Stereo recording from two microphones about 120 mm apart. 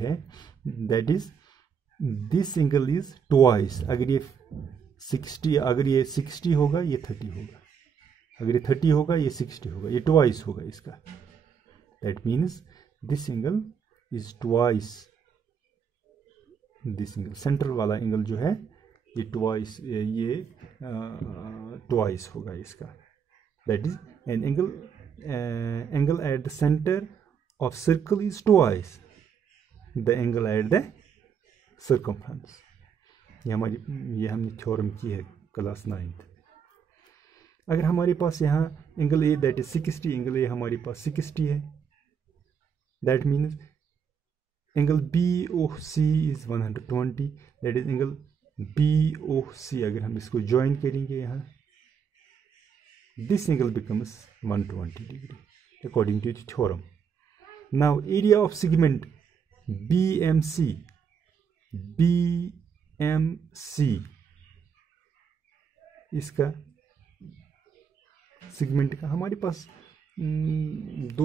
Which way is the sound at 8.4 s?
30° left (ahead or behind).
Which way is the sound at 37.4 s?
25° left (ahead or behind).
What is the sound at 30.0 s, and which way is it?
Speech, 25° left (ahead or behind).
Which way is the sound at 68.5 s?
25° left (ahead or behind).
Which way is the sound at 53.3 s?
25° left (ahead or behind).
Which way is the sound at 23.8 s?
25° left (ahead or behind).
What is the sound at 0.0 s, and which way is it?
Speech, 35° left (ahead or behind).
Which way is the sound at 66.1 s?
25° left (ahead or behind).